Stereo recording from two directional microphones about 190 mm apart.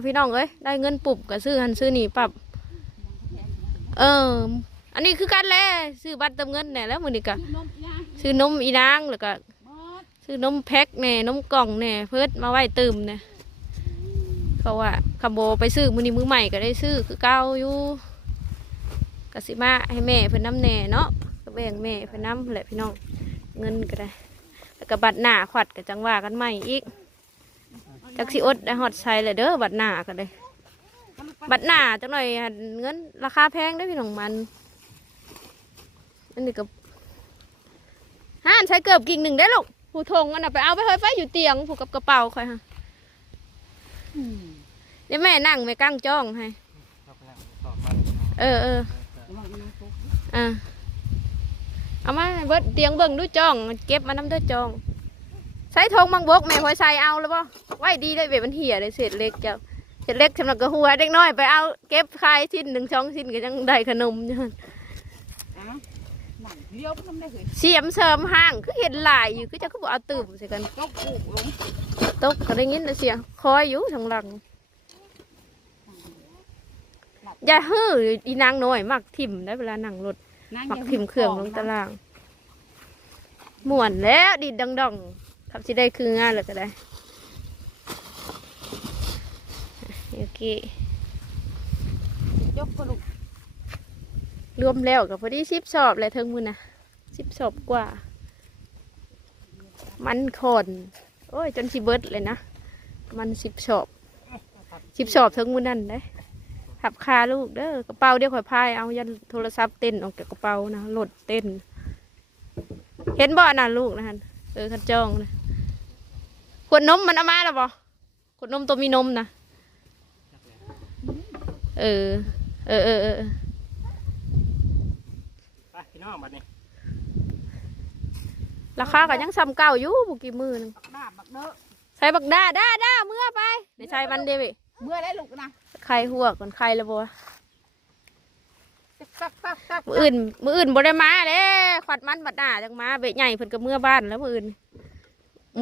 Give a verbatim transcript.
พี่น้องเอ้ยได้เงินปุบก็ซื้อหันซื้อนี่ปรับเอออันนี้คือกันแหละซื้อบัตรเติมเงินเนี่ยแล้วมือนี่กะซื้อนมอีนางแล้วก็ซื้อนมแพ็คเนี่ยนมกล่องเนี่ยเพิ่มมาไว้ตื่มเนี่ยเพราะว่าคำโบไปซื้อมือนี้มือใหม่ก็ได้ซื้อคือเก้าอยู่กสิมาให้แม่เพิ่นน้ำแหน่เนาะก็แบ่งแม่เพิ่นน้ำแหละพี่น้องเงินก็ได้แล้วก็บัตรหน้าขวัดกับจังหวะกันใหม่อีกจักสิอดได้หอดใส่เลยเด้อบัตรหน้าก็ได้บัตรหน้าจังหน่อยเงินราคาแพงได้พี่น้องมันอันนี้ก็ห้านใช้เกือบกิ่งหนึ่งได้หรอกผู้ทงอันน่ะไปเอาไปเฮ้ยไฟอยู่เตียงผูกกับกระเป๋าค่อยฮะเดี๋ยวแม่นั่งไม่กั้งจ้องให้เออเอออ่ะเอามาเบิดเตียงเบิ่งดูจ้องเก็บมาน้ำเด้อจ้องใช้ทงบางบกแม่หอยใส่เอาแล้วป่ะไว้ดีได้เบ็ดมันเหี่ยเลยเศษเล็กเจ้าเศษเล็กสำหรับกระหัวเด็กน้อยไปเอาเก็บคายชิ้นหนึ่งช่องชิ้นก็ยังได้ขนมอยู่เสียมเสริมห้างคือเห็นหลายอยู่คือจะเขาบอกเอาตื่มใส่กันตกตกก็ได้ยินเสียงคอยอยู่ทางหลังอย่าฮืออีนางน้อยมักถิ่มได้เวลานั่งรถมักถิ่มเครื่องลงตารางม่วนแล้วดิดดังดองทำสิได้คืองานเลยก็ได้โอเคยกกระดูกรวมแล้วกับพอดีสิบสอบเลยเทิงมือนะสิบสอบกว่ามันคนโอ้ยจนสิเบิร์ดเลยนะมันสิบสอบสิบสอบเทิงมือนั่นได้หับคาลูกเด้อกระเป๋าเดี๋ยวข่อยพายเอายันโทรศัพท์เต้นออกจากกระเป๋านะหลดเต้นเห็นบ่อน่ะลูกนะฮะเออขัดจ้องนะขวดนมมันเอามาหรอบ่ขวดนมตัวมีนมนะเออเออเออเออไปพี่น้องบัดนี้ราคาก็ยังซ้ำเก่าอยู่บุกี่มือนึงใส่บักด้าด้าด้าเมื่อไปเดี๋ยวใส่มันเดี๋ยวเมื่อได้ลูกนะใครหัวก่อนใครละบัวมืออื่นมืออื่นบ่ได้มาเลยขวัดมันบัดหน้าจังมาเบะใหญ่เพิ่นกับเมื่อบ้านแล้วมืออื่น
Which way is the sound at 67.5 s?
15° left (ahead or behind).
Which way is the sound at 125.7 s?
15° left (ahead or behind).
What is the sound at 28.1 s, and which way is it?
A woman's voice, 10° left (ahead or behind).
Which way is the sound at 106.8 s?
10° left (ahead or behind).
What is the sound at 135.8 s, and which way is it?
Speech, 15° left (ahead or behind).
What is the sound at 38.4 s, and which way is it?
Speech, 20° left (ahead or behind).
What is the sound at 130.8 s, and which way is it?
Stir, 10° left (ahead or behind).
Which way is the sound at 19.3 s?
10° left (ahead or behind).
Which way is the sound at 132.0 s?
5° right (ahead or behind).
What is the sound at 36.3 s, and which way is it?
Speech, 20° left (ahead or behind).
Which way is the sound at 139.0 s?
10° right (ahead or behind).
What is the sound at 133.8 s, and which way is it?
A woman's voice, 10° left (ahead or behind).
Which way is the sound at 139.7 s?
Centre (ahead or behind).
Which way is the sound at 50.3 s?
10° left (ahead or behind).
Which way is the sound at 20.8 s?
15° left (ahead or behind).